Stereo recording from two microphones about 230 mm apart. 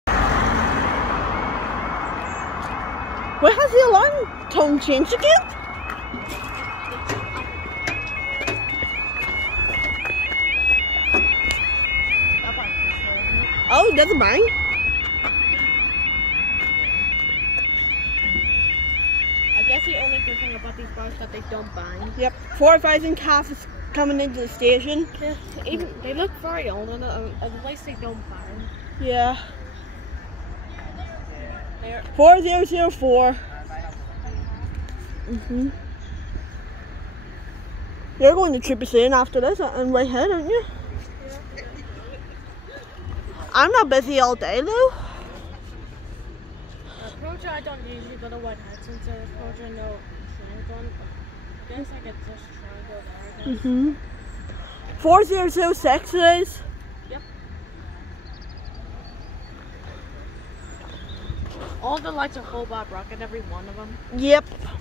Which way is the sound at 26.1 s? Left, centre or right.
Right.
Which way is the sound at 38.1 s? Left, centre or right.
Centre.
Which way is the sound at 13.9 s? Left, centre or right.
Right.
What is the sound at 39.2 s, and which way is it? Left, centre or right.
Speech, right.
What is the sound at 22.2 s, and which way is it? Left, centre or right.
Speech, right.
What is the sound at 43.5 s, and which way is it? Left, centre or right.
Speech, centre.